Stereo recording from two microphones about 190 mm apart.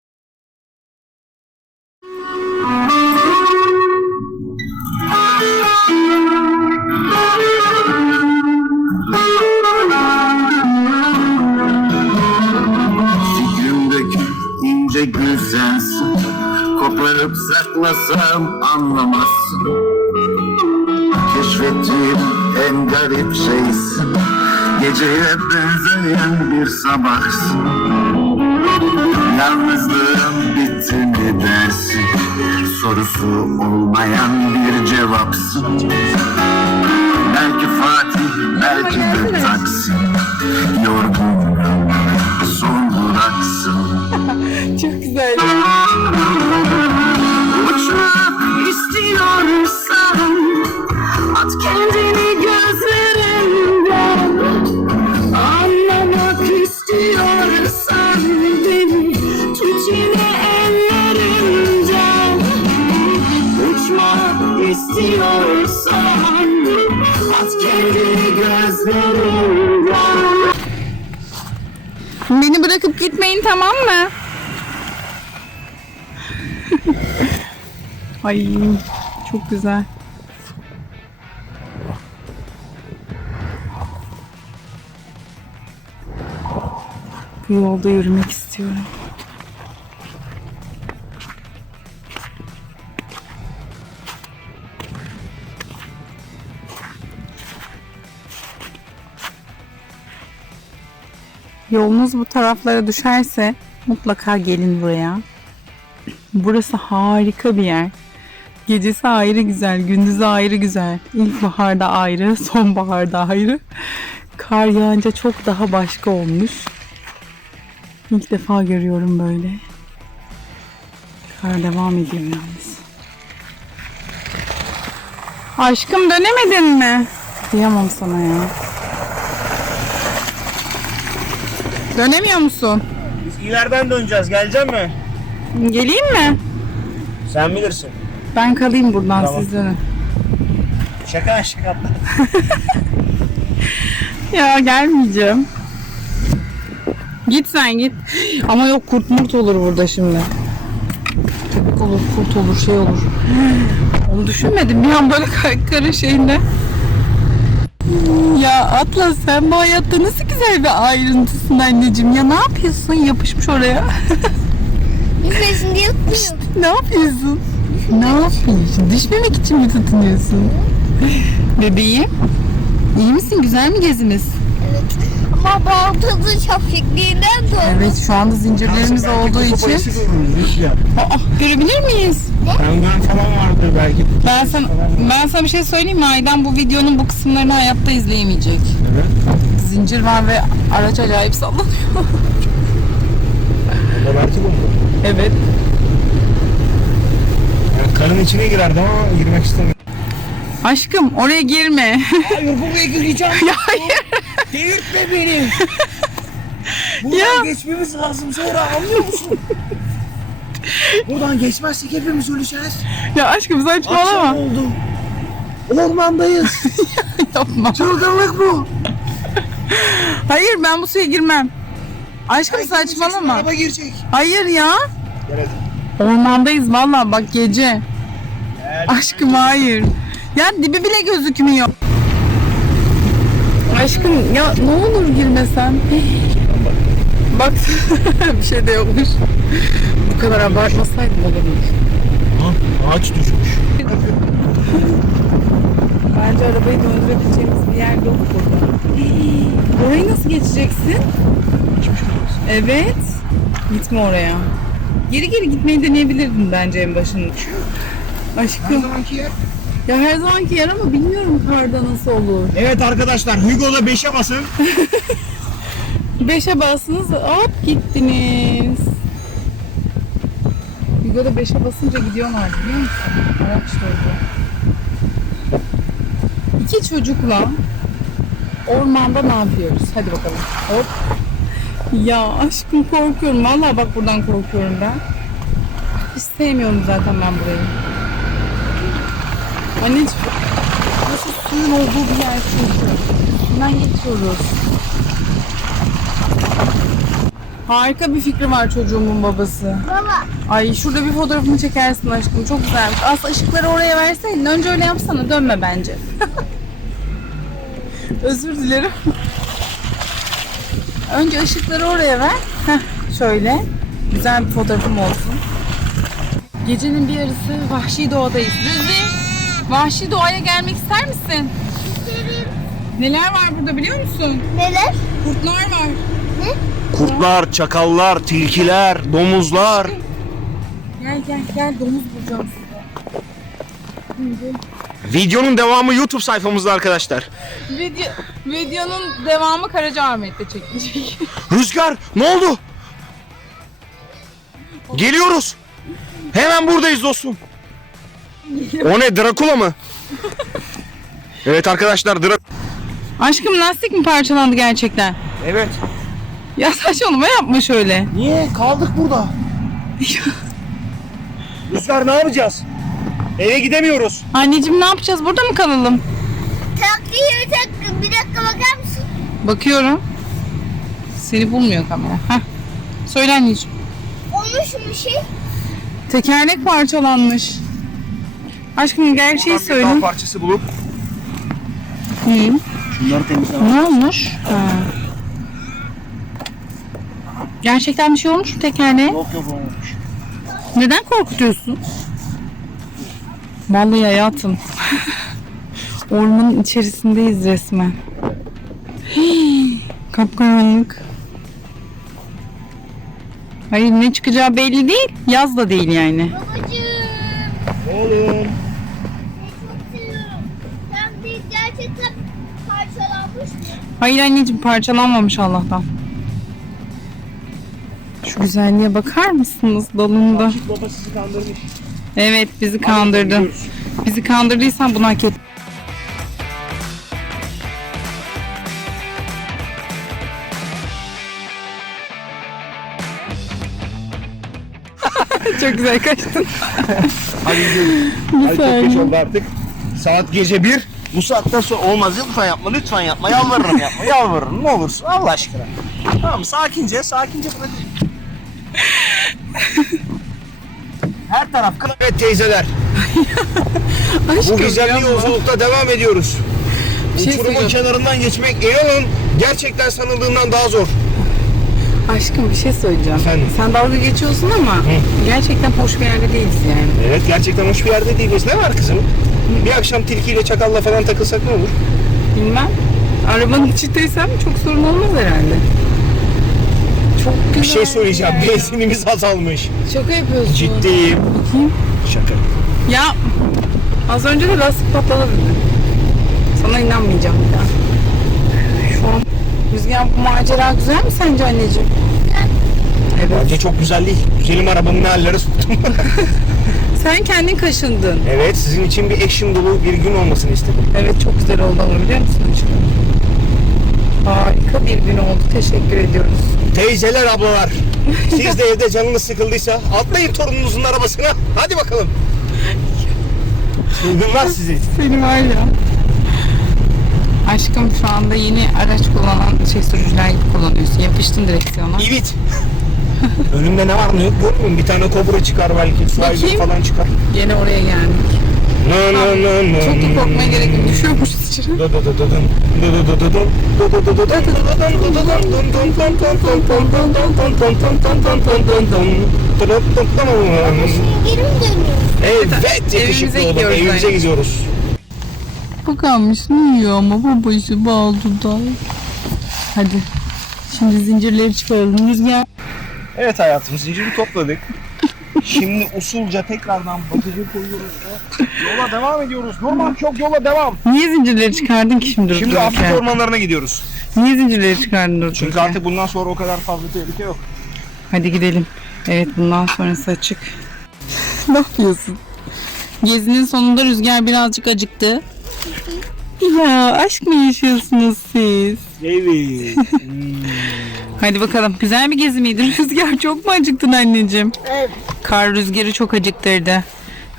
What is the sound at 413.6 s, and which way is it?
Speech, 10° left (ahead or behind).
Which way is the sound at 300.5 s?
15° left (ahead or behind).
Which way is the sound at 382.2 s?
15° left (ahead or behind).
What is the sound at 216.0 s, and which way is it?
Speech, 20° left (ahead or behind).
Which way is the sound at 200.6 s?
5° right (ahead or behind).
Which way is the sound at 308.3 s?
20° left (ahead or behind).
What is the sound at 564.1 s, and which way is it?
Speech, 10° left (ahead or behind).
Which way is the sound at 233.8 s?
10° left (ahead or behind).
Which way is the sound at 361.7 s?
10° right (ahead or behind).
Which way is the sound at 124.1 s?
50° right (ahead or behind).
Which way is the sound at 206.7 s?
Centre (ahead or behind).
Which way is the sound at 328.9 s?
5° right (ahead or behind).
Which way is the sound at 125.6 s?
Centre (ahead or behind).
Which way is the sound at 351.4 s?
Centre (ahead or behind).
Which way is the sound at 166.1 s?
20° left (ahead or behind).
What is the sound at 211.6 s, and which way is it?
A man's voice, 15° left (ahead or behind).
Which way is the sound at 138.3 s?
5° left (ahead or behind).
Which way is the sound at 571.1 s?
20° left (ahead or behind).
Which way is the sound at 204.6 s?
30° left (ahead or behind).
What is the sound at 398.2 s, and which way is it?
Wind noise, 5° right (ahead or behind).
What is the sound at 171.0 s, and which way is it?
A woman's voice, 40° left (ahead or behind).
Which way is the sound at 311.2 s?
20° left (ahead or behind).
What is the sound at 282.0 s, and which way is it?
Speech, 35° left (ahead or behind).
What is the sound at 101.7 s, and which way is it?
A woman's voice, 15° left (ahead or behind).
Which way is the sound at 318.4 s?
35° right (ahead or behind).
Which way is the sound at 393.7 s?
10° left (ahead or behind).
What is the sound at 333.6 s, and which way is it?
Music, centre (ahead or behind).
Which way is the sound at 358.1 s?
30° right (ahead or behind).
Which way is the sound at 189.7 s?
20° left (ahead or behind).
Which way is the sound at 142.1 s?
10° left (ahead or behind).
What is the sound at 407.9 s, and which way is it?
Run, 55° right (ahead or behind).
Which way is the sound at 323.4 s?
65° left (ahead or behind).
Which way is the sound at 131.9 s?
20° left (ahead or behind).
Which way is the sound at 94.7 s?
Centre (ahead or behind).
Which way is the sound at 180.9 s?
40° left (ahead or behind).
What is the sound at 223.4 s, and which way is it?
Speech, 55° left (ahead or behind).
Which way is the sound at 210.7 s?
5° right (ahead or behind).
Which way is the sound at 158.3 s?
20° left (ahead or behind).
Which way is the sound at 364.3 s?
5° right (ahead or behind).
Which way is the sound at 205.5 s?
5° right (ahead or behind).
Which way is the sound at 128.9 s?
10° left (ahead or behind).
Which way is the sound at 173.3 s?
50° left (ahead or behind).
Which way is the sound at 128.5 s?
Centre (ahead or behind).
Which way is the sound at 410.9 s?
30° right (ahead or behind).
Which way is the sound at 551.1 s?
25° left (ahead or behind).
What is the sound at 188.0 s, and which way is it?
Speech, 25° left (ahead or behind).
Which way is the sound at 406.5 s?
25° right (ahead or behind).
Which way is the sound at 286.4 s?
45° left (ahead or behind).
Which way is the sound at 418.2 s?
15° left (ahead or behind).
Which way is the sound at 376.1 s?
15° left (ahead or behind).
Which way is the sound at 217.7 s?
10° left (ahead or behind).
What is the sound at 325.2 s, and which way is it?
Speech, 50° left (ahead or behind).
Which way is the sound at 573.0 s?
20° left (ahead or behind).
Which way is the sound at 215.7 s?
5° left (ahead or behind).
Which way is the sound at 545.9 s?
25° left (ahead or behind).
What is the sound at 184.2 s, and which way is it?
Speech, 40° left (ahead or behind).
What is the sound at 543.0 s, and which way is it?
Speech, 15° left (ahead or behind).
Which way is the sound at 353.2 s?
5° left (ahead or behind).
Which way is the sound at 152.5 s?
20° right (ahead or behind).